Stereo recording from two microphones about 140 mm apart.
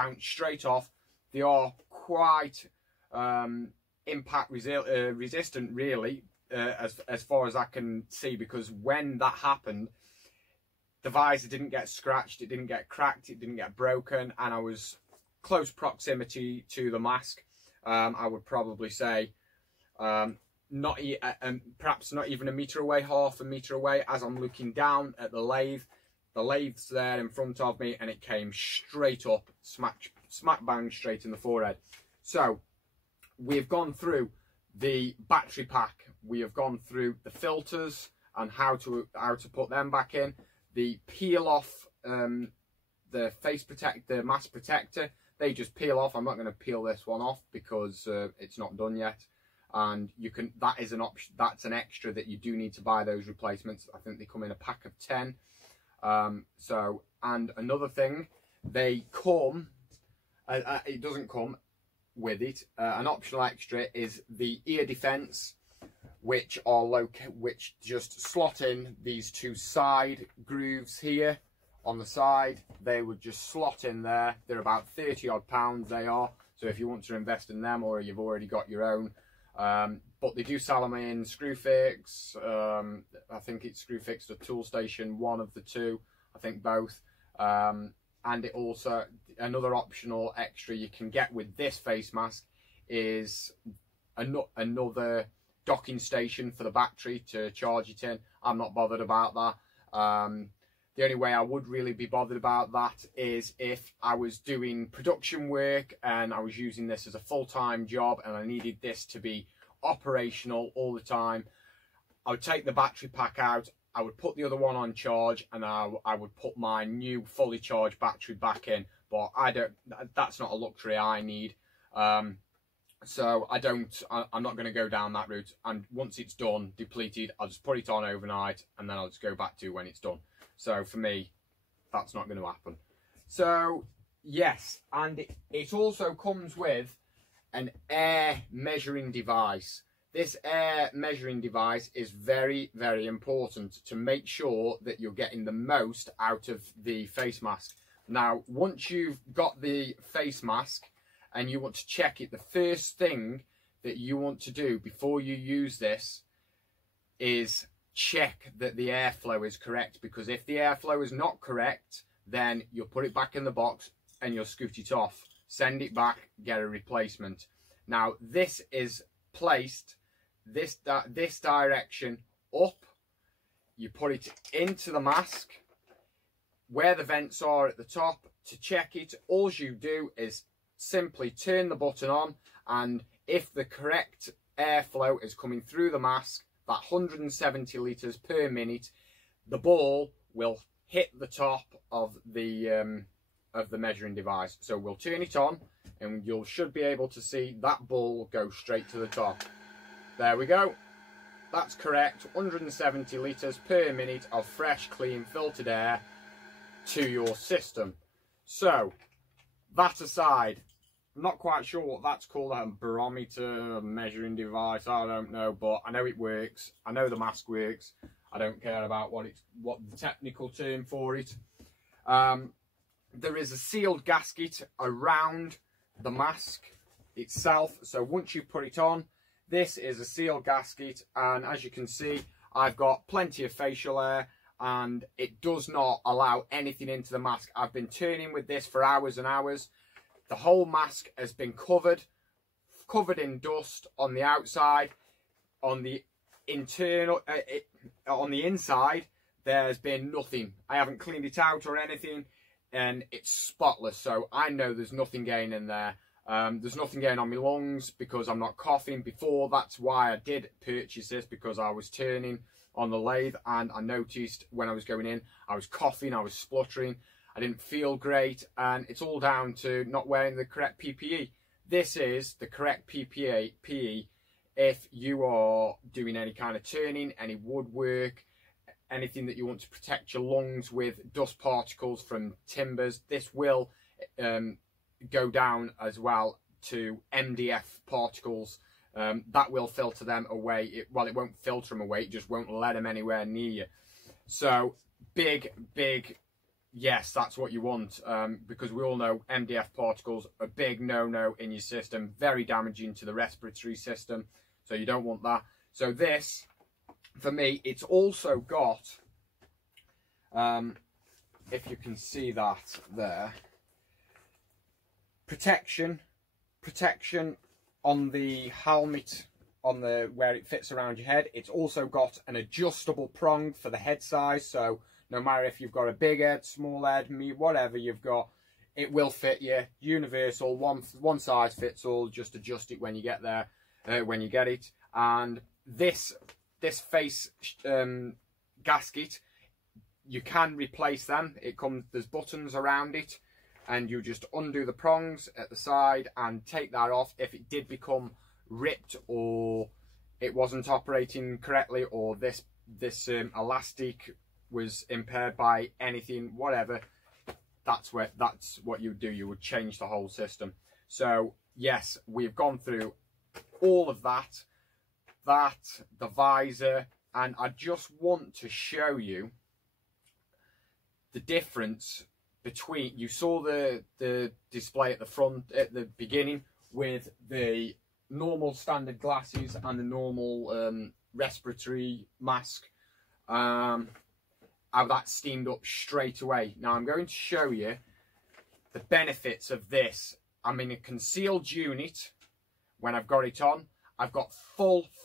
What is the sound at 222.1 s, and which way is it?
Speech, 15° left (ahead or behind).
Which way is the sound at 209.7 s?
10° left (ahead or behind).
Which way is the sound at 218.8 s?
Centre (ahead or behind).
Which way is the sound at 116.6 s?
5° left (ahead or behind).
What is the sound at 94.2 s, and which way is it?
Speech, 10° left (ahead or behind).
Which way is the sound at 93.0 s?
10° left (ahead or behind).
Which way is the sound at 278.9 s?
10° left (ahead or behind).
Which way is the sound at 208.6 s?
10° left (ahead or behind).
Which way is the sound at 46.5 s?
5° left (ahead or behind).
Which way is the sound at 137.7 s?
10° left (ahead or behind).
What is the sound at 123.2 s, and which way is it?
Speech, 5° left (ahead or behind).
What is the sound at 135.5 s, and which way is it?
Speech, 5° left (ahead or behind).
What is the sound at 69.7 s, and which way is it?
Speech, 25° left (ahead or behind).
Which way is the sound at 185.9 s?
5° left (ahead or behind).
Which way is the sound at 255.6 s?
5° left (ahead or behind).